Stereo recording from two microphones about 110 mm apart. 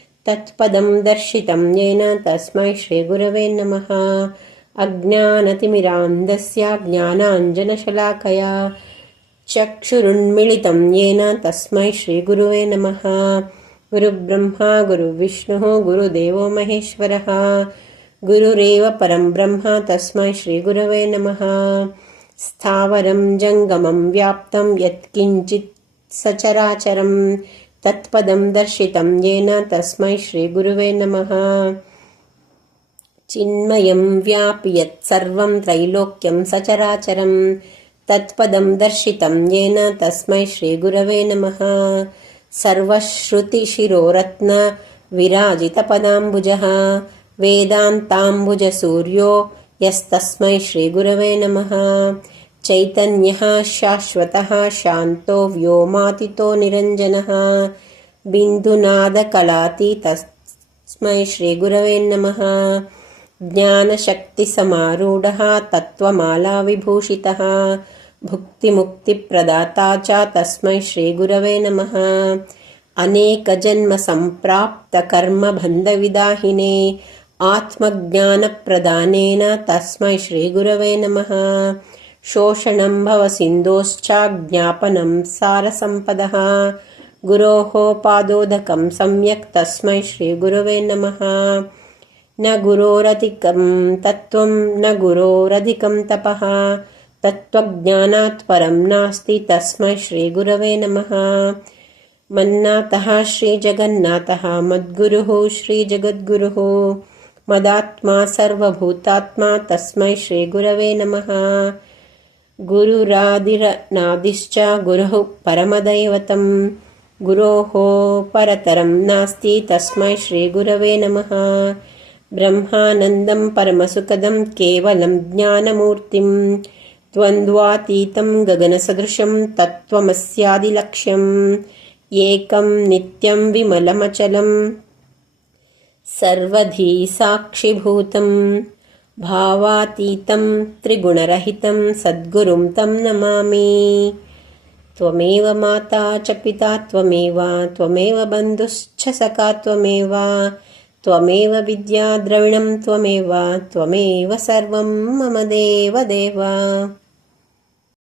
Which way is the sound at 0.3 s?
45° right (ahead or behind).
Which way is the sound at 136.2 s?
40° right (ahead or behind).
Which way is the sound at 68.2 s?
40° right (ahead or behind).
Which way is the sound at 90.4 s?
35° right (ahead or behind).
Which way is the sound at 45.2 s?
40° right (ahead or behind).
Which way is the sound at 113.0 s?
40° right (ahead or behind).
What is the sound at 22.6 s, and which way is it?
Speech, 40° right (ahead or behind).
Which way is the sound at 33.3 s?
40° right (ahead or behind).